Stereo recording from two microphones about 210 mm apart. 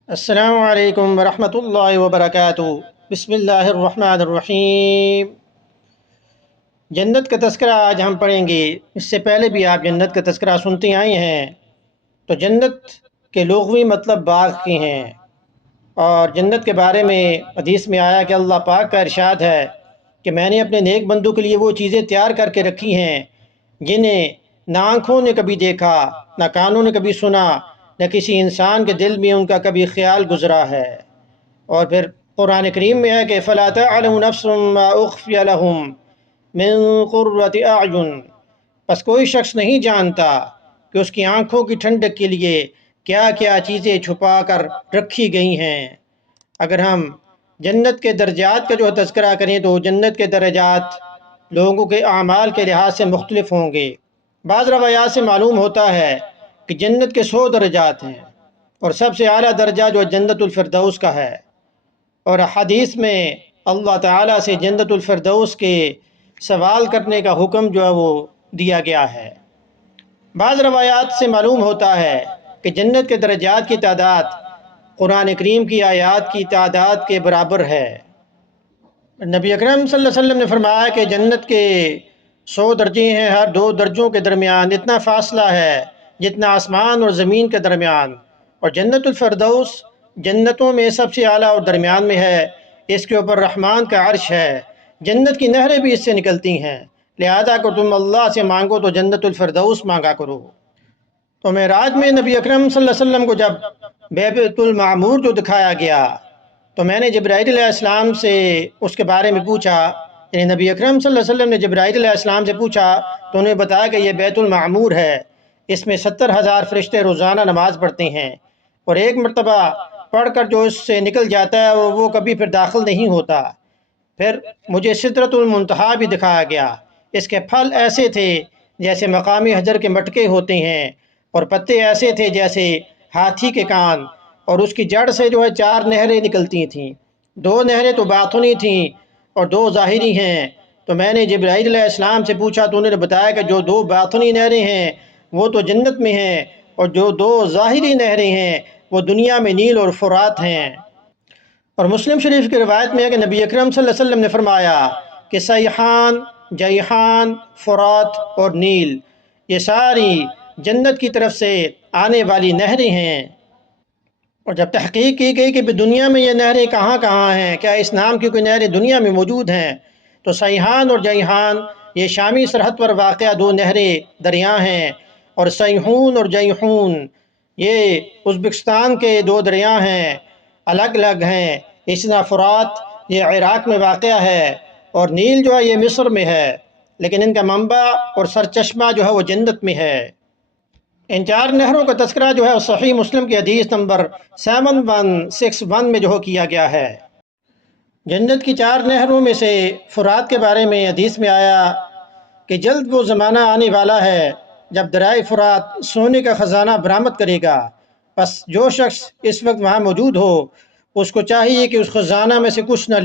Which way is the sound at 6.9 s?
35° left (ahead or behind).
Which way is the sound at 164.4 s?
35° left (ahead or behind).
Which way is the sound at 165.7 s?
35° left (ahead or behind).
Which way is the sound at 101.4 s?
35° left (ahead or behind).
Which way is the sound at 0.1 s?
35° left (ahead or behind).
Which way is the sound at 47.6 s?
35° left (ahead or behind).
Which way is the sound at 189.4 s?
35° left (ahead or behind).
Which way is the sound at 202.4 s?
35° left (ahead or behind).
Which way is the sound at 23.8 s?
35° left (ahead or behind).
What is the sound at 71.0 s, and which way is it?
Speech, 35° left (ahead or behind).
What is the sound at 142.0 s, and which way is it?
Speech, 35° left (ahead or behind).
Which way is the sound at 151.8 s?
30° left (ahead or behind).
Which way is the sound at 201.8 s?
15° left (ahead or behind).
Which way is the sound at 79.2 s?
35° left (ahead or behind).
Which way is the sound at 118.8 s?
35° left (ahead or behind).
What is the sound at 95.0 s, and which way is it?
A man's voice, 35° left (ahead or behind).